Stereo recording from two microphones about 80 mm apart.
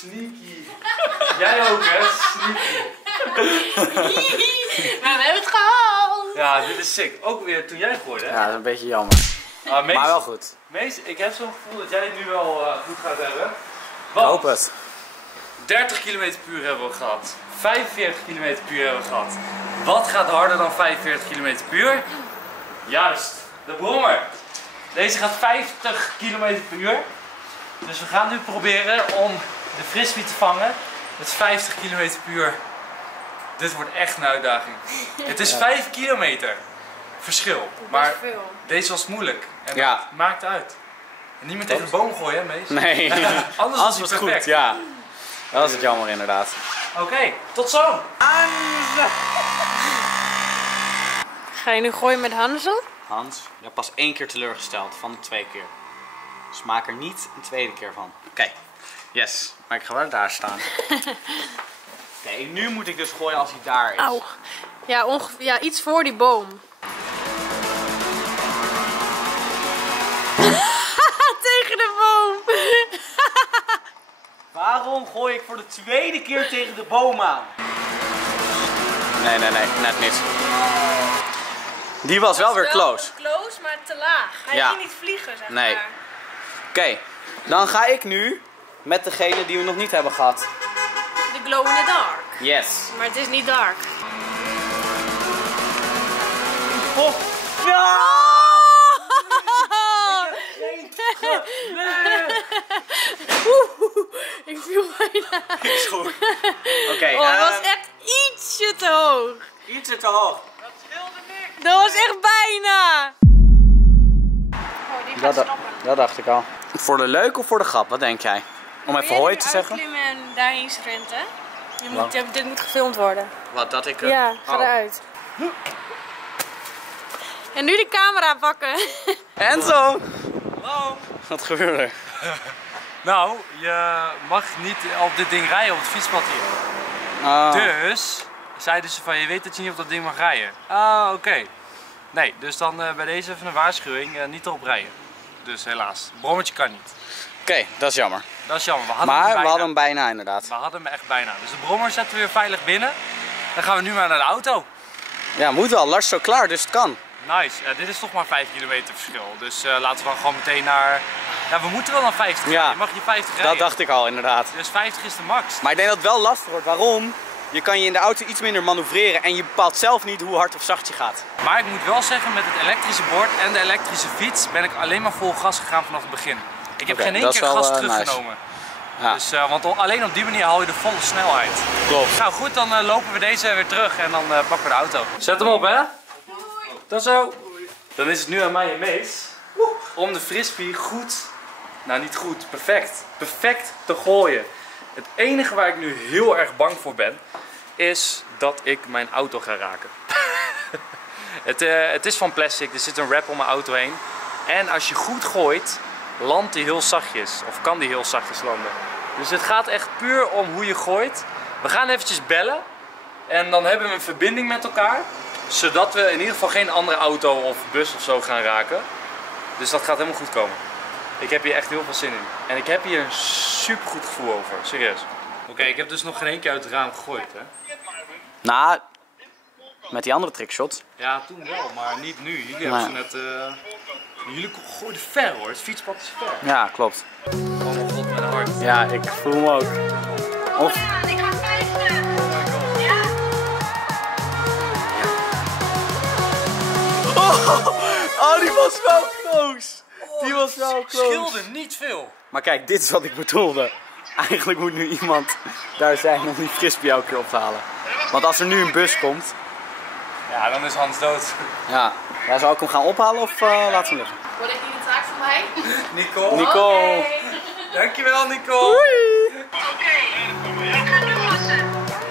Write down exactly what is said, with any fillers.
Sneaky. Jij ook, hè? Sneaky. Maar we hebben het gehaald. Ja, dit is sick. Ook weer toen jij gooide, hè? Ja, dat is een beetje jammer. Uh, Mees, maar wel goed. Mees, ik heb zo'n gevoel dat jij het nu wel uh, goed gaat hebben. Want ik hoop het. dertig kilometer per uur hebben we gehad. vijfenveertig kilometer per uur hebben we gehad. Wat gaat harder dan vijfenveertig kilometer per uur? Juist, de brommer. Deze gaat vijftig kilometer per uur. Dus we gaan nu proberen om de frisbee te vangen met vijftig kilometer per uur. Dit wordt echt een uitdaging. Het is vijf kilometer verschil. Maar deze was moeilijk. En ja. Het maakt uit. En niet meer tegen de boom gooien, hè, Mees? Nee. Anders was het goed, ja. Dat is het jammer, inderdaad. Oké, okay, tot zo! Hans! Ga je nu gooien met Hansel? Hans, je hebt pas één keer teleurgesteld van de twee keer. Dus maak er niet een tweede keer van. Oké, okay. Yes. Maar ik ga wel daar staan. Oké, okay, nu moet ik dus gooien als hij daar is. Auw. Ja, ongeveer, ja, iets voor die boom. Tegen de boom! Waarom gooi ik voor de tweede keer tegen de boom aan? Nee, nee, nee, net niet. Die was wel weer close. Close, maar te laag. Hij ja. ging niet vliegen, zeg nee. maar. Oké, okay. Dan ga ik nu met degene die we nog niet hebben gehad. De glow in the dark. Yes. Maar het is niet dark. Oh. Ja! Nee! Ik viel bijna. Is goed. Oké. Okay, oh, dat uh, was echt ietsje te hoog. Ietsje te hoog. Dat scheelde niks. Dat was echt bijna. Oh, die gaat dat, snappen. Dat dacht ik al. Voor de leuk of voor de grap? Wat denk jij? Om even hoi te zeggen. Je moet en daarheen sprinten. Je moet, je, dit moet gefilmd worden. Wat, dat ik... Uh, ja, ga oh. eruit. En nu de camera pakken. Enzo! Hallo! Wat gebeurt er? Nou, je mag niet op dit ding rijden op het fietspad hier. Oh. Dus zeiden ze van, je weet dat je niet op dat ding mag rijden. Ah, oké. Okay. Nee, dus dan uh, bij deze even een waarschuwing, uh, niet erop rijden. Dus helaas, brommetje kan niet. Oké, okay, dat is jammer. Dat is jammer. We hadden maar hem bijna. we hadden hem bijna inderdaad. We hadden hem echt bijna. Dus de brommer zetten we weer veilig binnen. Dan gaan we nu maar naar de auto. Ja, moet wel. Lars is zo klaar, dus het kan. Nice. Uh, dit is toch maar vijf kilometer verschil. Dus uh, laten we dan gewoon meteen naar... Ja, we moeten wel naar vijftig. Ja, je mag je vijftig rijden. Dat dacht ik al, inderdaad. Dus vijftig is de max. Maar ik denk dat het wel lastig wordt. Waarom? Je kan je in de auto iets minder manoeuvreren en je bepaalt zelf niet hoe hard of zacht je gaat. Maar ik moet wel zeggen, met het elektrische bord en de elektrische fiets ben ik alleen maar vol gas gegaan vanaf het begin. Ik heb okay, geen één keer gas uh, teruggenomen. Nice. Ja. Dus, uh, want alleen op die manier haal je de volle snelheid. Klopt. Nou goed, dan uh, lopen we deze weer terug en dan uh, pakken we de auto. Zet hem op, hè? Doei. Tot zo. Dan is het nu aan mij en Mees om de frisbee goed, nou niet goed, perfect, perfect te gooien. Het enige waar ik nu heel erg bang voor ben, is dat ik mijn auto ga raken. het, uh, het is van plastic, er zit een wrap om mijn auto heen. En als je goed gooit, landt die heel zachtjes. Of kan die heel zachtjes landen. Dus het gaat echt puur om hoe je gooit. We gaan eventjes bellen. En dan hebben we een verbinding met elkaar. Zodat we in ieder geval geen andere auto of bus of zo gaan raken. Dus dat gaat helemaal goed komen. Ik heb hier echt heel veel zin in. En ik heb hier een super goed gevoel over. Serieus. Oké, okay, ik heb dus nog geen één keer uit het raam gegooid, hè? Nou, met die andere trickshots. Ja, toen wel, maar niet nu. Jullie hebben ze net... Uh... Jullie gooiden ver hoor, het fietspad is ver. Ja, klopt. Oh mijn god, mijn hart. Ja, ik voel hem ook. Of... Ik ga vijftig. Ja. Oh, oh, die was wel close. Die was wel close. Scheelde niet veel. Maar kijk, dit is wat ik bedoelde. Eigenlijk moet nu iemand daar zijn om die frisbee elke keer op te halen. Want als er nu een bus komt... Ja, dan is Hans dood. Ja. Ja, zou ik hem gaan ophalen of uh, laten we hem liggen? Word ik niet de taak van mij? Nicole. Nicole. Okay. Dankjewel, Nicole. Oké. Okay. Ik ga nu lossen.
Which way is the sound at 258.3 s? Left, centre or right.
Left.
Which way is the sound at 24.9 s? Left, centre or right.
Centre.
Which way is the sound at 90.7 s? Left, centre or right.
Left.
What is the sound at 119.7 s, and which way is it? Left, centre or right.
A woman's voice, centre.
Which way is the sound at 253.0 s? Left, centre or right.
Centre.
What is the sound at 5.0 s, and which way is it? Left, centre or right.
Speech, centre.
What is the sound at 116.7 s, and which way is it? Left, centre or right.
Speech, left.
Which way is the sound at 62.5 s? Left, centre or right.
Centre.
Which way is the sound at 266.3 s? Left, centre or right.
Centre.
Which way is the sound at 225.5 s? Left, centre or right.
Centre.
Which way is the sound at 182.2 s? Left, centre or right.
Centre.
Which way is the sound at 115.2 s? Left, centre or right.
Centre.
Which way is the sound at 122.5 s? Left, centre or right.
Right.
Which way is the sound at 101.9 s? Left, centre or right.
Centre.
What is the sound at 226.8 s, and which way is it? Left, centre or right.
Speech, centre.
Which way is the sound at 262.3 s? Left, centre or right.
Left.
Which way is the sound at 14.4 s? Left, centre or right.
Left.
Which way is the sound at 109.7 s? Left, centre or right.
Right.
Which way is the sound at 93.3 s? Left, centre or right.
Left.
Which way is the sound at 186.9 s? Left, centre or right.
Left.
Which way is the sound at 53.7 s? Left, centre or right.
Centre.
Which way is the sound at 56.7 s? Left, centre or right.
Centre.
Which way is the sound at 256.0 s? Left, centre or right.
Left.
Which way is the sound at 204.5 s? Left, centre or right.
Centre.